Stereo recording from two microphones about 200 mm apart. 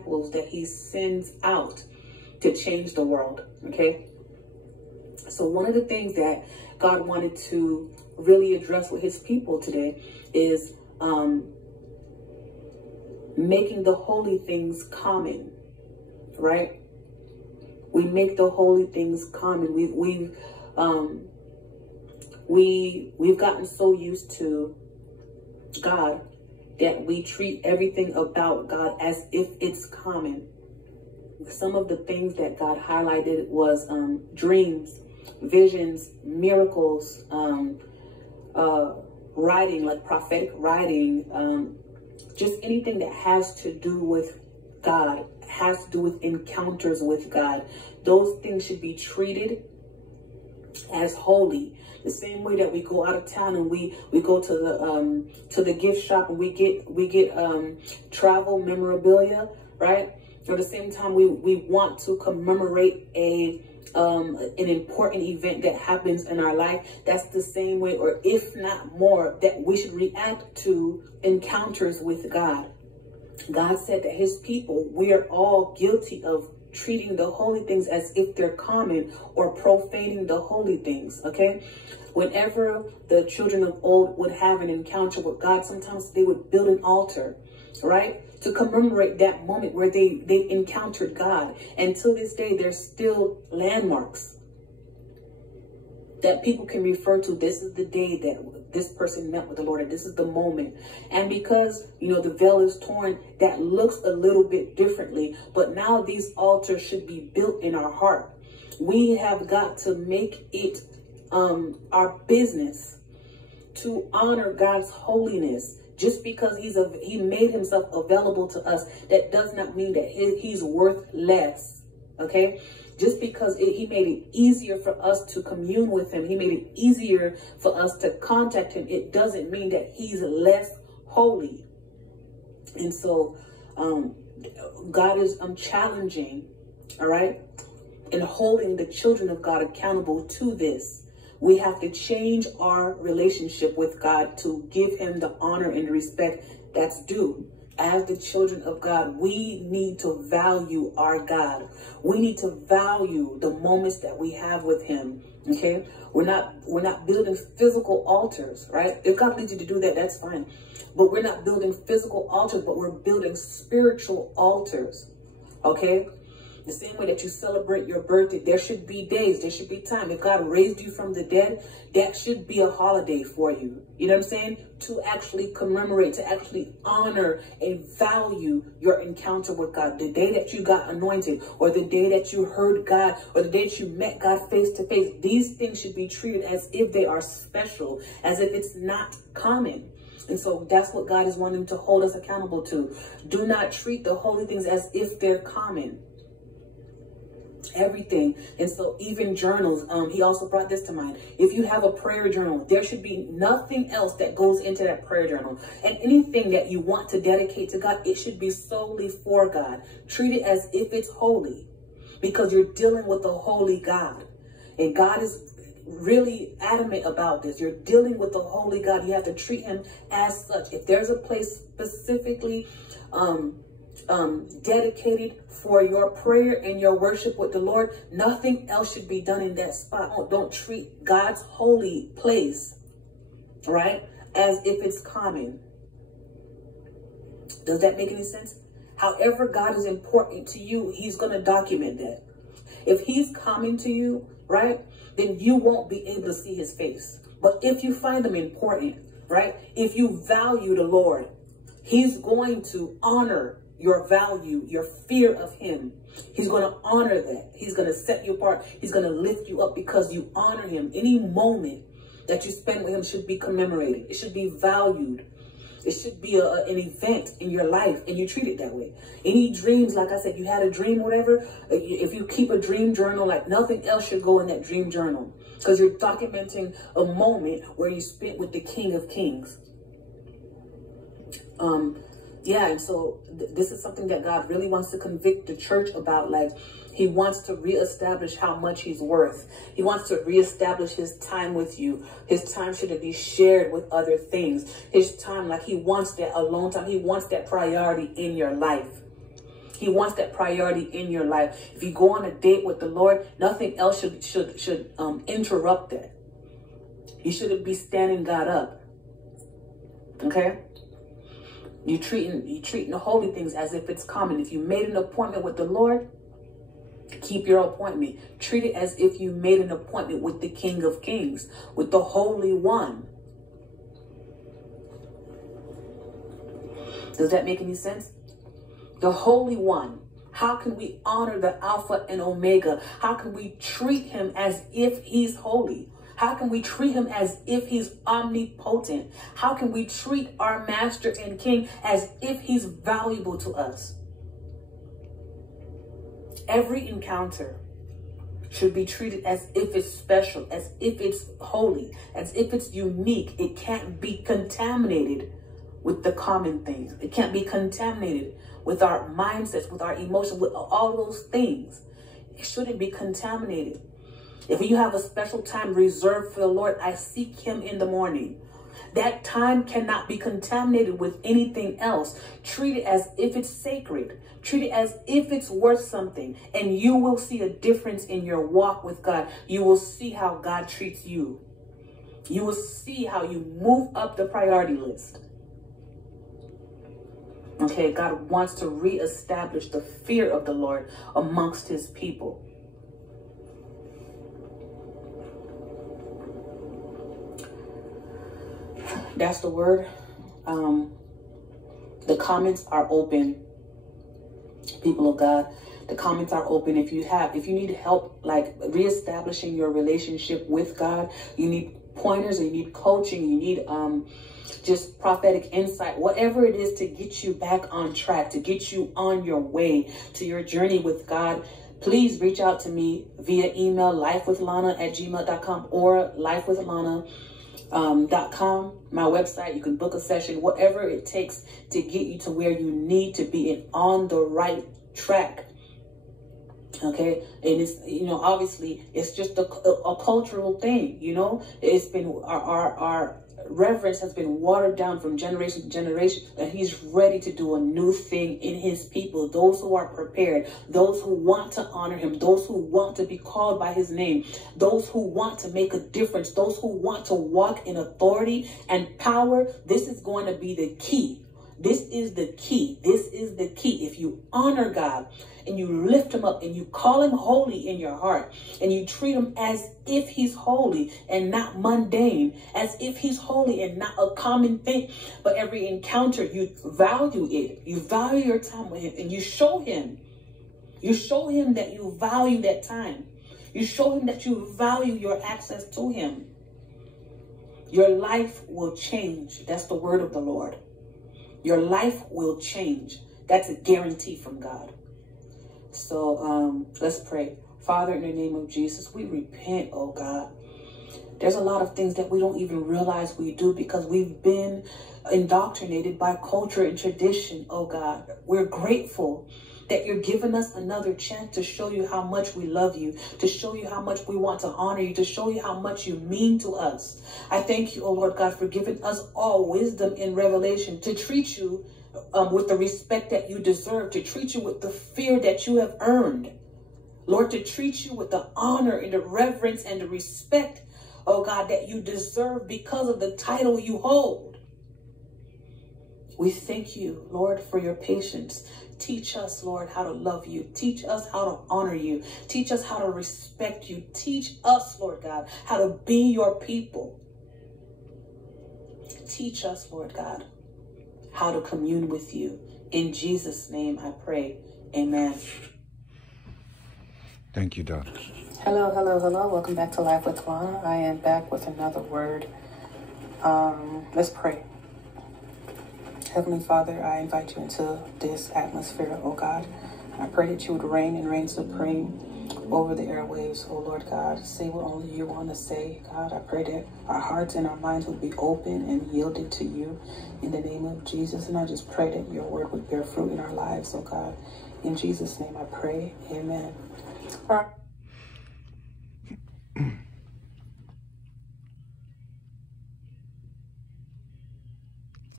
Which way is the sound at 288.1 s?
25° left (ahead or behind).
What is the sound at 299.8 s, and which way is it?
Speech, 10° left (ahead or behind).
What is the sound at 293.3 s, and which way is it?
A woman's voice, 5° right (ahead or behind).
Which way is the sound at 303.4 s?
10° left (ahead or behind).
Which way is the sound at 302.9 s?
5° right (ahead or behind).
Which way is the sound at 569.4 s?
5° right (ahead or behind).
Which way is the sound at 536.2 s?
10° left (ahead or behind).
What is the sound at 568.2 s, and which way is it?
Speech, 5° right (ahead or behind).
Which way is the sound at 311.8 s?
10° left (ahead or behind).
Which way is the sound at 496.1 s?
10° left (ahead or behind).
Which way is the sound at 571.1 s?
10° left (ahead or behind).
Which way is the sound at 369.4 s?
10° left (ahead or behind).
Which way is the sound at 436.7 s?
10° left (ahead or behind).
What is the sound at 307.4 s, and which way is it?
Speech, 10° left (ahead or behind).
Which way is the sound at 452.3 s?
10° left (ahead or behind).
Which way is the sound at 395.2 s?
10° left (ahead or behind).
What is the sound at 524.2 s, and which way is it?
Speech, 10° left (ahead or behind).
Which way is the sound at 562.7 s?
20° right (ahead or behind).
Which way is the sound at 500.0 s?
10° left (ahead or behind).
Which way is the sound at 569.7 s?
20° right (ahead or behind).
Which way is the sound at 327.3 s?
10° left (ahead or behind).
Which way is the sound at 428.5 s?
10° left (ahead or behind).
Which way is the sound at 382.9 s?
10° left (ahead or behind).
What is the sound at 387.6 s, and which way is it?
A woman's voice, 10° left (ahead or behind).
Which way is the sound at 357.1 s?
10° left (ahead or behind).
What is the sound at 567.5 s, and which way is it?
Speech, 20° right (ahead or behind).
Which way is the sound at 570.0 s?
5° right (ahead or behind).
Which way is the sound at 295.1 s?
10° left (ahead or behind).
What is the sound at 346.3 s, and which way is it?
A woman's voice, 10° left (ahead or behind).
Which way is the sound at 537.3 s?
10° left (ahead or behind).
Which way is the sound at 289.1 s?
10° left (ahead or behind).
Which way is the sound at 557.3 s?
10° left (ahead or behind).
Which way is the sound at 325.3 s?
10° left (ahead or behind).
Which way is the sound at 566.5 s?
5° right (ahead or behind).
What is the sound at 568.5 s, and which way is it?
Speech, 20° right (ahead or behind).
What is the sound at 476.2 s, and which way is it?
Speech, 10° left (ahead or behind).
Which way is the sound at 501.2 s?
10° left (ahead or behind).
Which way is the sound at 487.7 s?
10° left (ahead or behind).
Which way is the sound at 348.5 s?
10° left (ahead or behind).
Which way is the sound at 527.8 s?
10° left (ahead or behind).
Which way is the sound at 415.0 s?
10° left (ahead or behind).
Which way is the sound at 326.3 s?
10° left (ahead or behind).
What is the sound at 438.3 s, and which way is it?
Speech, 10° left (ahead or behind).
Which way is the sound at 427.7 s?
10° left (ahead or behind).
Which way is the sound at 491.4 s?
10° left (ahead or behind).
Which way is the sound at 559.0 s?
5° right (ahead or behind).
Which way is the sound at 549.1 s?
10° left (ahead or behind).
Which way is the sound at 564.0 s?
5° right (ahead or behind).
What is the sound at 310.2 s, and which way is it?
A woman's voice, 10° left (ahead or behind).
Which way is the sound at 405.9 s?
10° left (ahead or behind).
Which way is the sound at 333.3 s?
10° left (ahead or behind).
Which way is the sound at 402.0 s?
10° left (ahead or behind).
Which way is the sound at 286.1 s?
25° left (ahead or behind).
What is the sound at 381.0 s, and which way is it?
A man's voice, 10° left (ahead or behind).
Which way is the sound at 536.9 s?
5° right (ahead or behind).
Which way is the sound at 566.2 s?
20° right (ahead or behind).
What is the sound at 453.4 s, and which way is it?
Speech, 10° left (ahead or behind).